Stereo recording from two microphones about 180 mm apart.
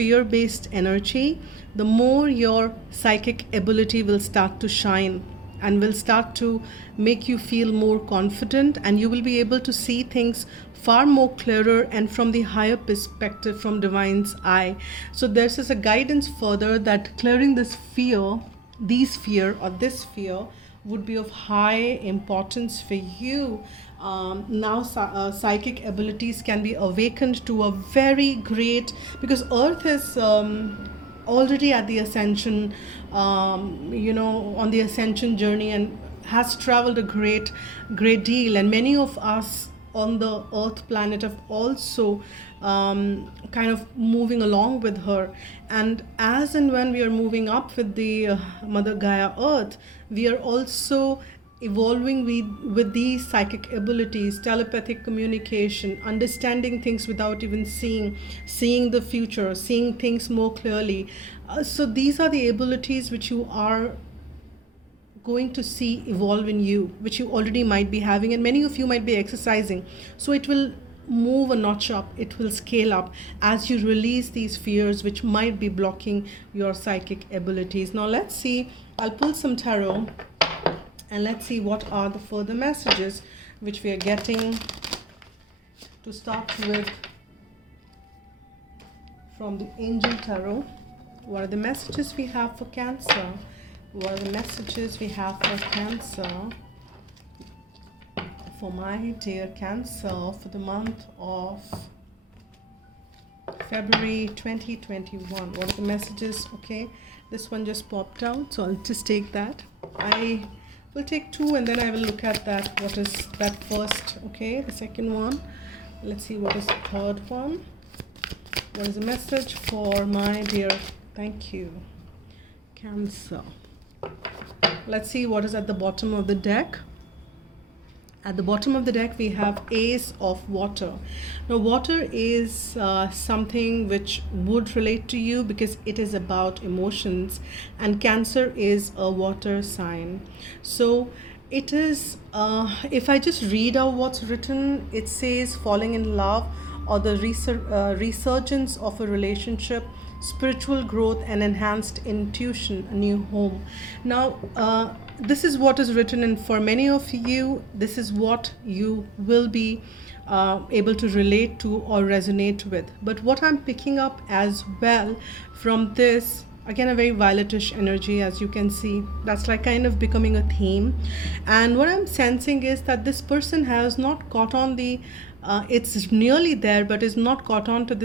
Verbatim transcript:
fear-based energy, the more your psychic ability will start to shine and will start to make you feel more confident, and you will be able to see things far more clearer and from the higher perspective, from Divine's eye. So this is a guidance further that clearing this fear, these fear or this fear would be of high importance for you. Um, now uh, psychic abilities can be awakened to a very great, because Earth is um, already at the ascension, um, you know, on the ascension journey, and has traveled a great, great deal. And many of us on the Earth planet have also um, kind of moving along with her. And as and when we are moving up with the uh, Mother Gaia Earth, we are also evolving with, with these psychic abilities, telepathic communication, understanding things without even seeing, seeing the future, seeing things more clearly. Uh, so these are the abilities which you are going to see evolve in you, which you already might be having, and many of you might be exercising. So it will move a notch up, it will scale up as you release these fears which might be blocking your psychic abilities. Now let's see, I'll pull some tarot and let's see what are the further messages which we are getting. To start with, from the Angel Tarot, what are the messages we have for Cancer? What are the messages we have for Cancer? For my dear Cancer, for the month of February twenty twenty-one. What are the messages? Okay, this one just popped out, so I'll just take that. I will take two and then I will look at that. What is that first? Okay, the second one. Let's see what is the third one. What is the message for my dear, thank you, Cancer? Let's see what is at the bottom of the deck. At the bottom of the deck we have Ace of Water. Now water is uh, something which would relate to you because it is about emotions, and Cancer is a water sign. So it is, uh, if I just read out what's written, it says falling in love or the resur- uh, resurgence of a relationship, spiritual growth and enhanced intuition, a new home. Now uh, this is what is written, and for many of you this is what you will be uh, able to relate to or resonate with. But what I'm picking up as well from this, again a very violetish energy, as you can see, that's like kind of becoming a theme. And what I'm sensing is that this person has not caught on the uh, it's nearly there but is not caught on to the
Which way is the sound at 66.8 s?
45° right (ahead or behind).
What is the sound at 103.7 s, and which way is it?
Speech, 40° right (ahead or behind).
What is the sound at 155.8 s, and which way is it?
A woman's voice, 50° right (ahead or behind).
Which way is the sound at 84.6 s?
25° right (ahead or behind).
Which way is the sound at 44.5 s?
45° right (ahead or behind).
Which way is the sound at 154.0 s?
55° right (ahead or behind).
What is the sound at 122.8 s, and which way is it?
Speech, 65° right (ahead or behind).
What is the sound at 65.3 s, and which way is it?
A woman's voice, 45° right (ahead or behind).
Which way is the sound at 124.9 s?
40° right (ahead or behind).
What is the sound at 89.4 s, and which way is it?
Speech, 50° right (ahead or behind).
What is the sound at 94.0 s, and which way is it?
Speech, 45° right (ahead or behind).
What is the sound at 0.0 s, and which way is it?
A woman's voice, 50° right (ahead or behind).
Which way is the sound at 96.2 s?
50° right (ahead or behind).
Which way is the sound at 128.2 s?
60° right (ahead or behind).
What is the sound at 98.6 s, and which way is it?
Speech, 45° right (ahead or behind).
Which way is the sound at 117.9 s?
50° right (ahead or behind).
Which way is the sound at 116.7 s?
35° right (ahead or behind).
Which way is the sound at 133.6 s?
40° right (ahead or behind).